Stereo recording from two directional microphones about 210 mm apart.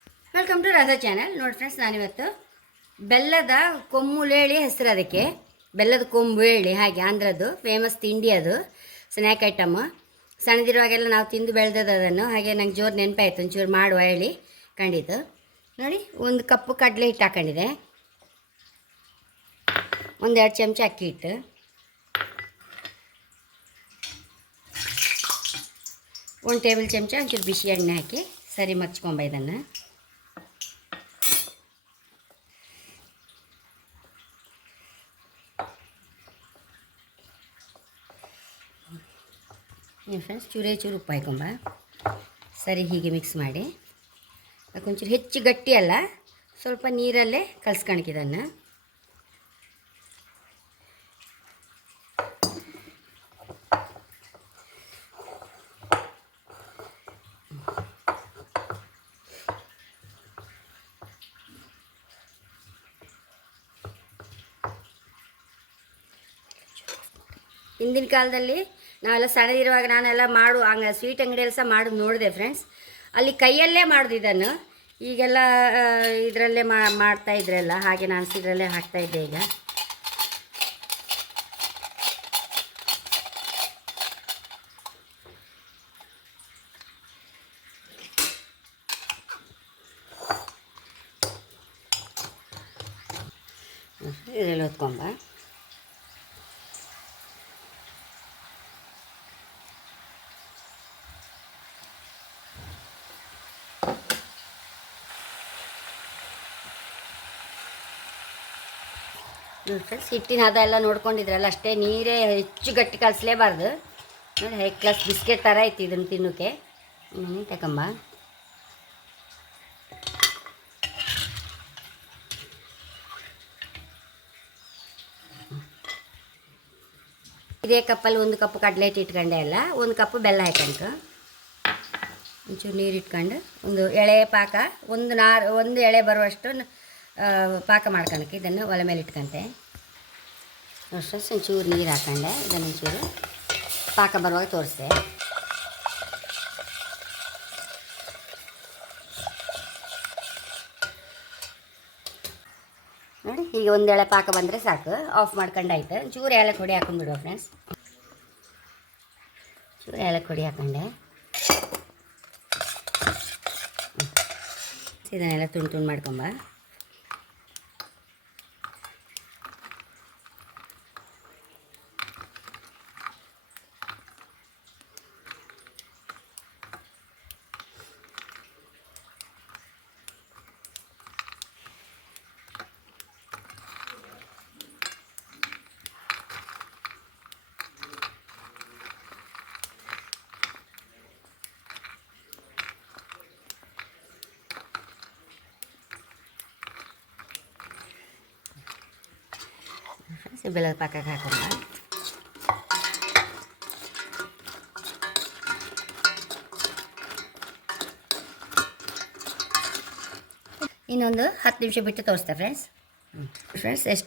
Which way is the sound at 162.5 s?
15° right (ahead or behind).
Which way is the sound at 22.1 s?
5° left (ahead or behind).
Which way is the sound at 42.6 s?
45° right (ahead or behind).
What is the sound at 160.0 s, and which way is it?
Speech, 10° left (ahead or behind).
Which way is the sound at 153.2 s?
15° left (ahead or behind).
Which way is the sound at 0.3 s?
50° right (ahead or behind).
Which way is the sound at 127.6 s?
45° right (ahead or behind).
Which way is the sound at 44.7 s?
45° right (ahead or behind).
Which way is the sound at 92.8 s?
15° right (ahead or behind).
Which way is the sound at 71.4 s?
50° right (ahead or behind).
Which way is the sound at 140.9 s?
20° left (ahead or behind).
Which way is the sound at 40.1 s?
40° right (ahead or behind).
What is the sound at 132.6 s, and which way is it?
A woman's voice, 45° right (ahead or behind).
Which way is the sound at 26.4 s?
45° right (ahead or behind).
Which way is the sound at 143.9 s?
20° left (ahead or behind).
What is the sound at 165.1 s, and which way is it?
Speech, 40° right (ahead or behind).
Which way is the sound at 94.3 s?
35° left (ahead or behind).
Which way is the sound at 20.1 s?
40° right (ahead or behind).